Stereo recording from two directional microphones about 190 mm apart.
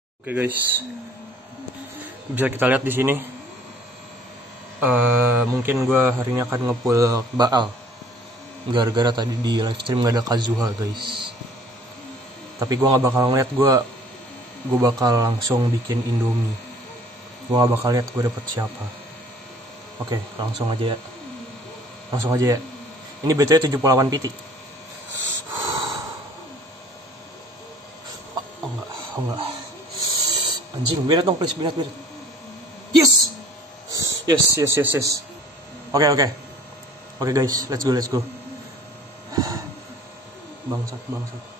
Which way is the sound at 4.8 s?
5° right (ahead or behind).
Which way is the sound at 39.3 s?
20° right (ahead or behind).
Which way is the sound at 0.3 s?
10° right (ahead or behind).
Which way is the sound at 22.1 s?
15° right (ahead or behind).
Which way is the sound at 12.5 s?
20° right (ahead or behind).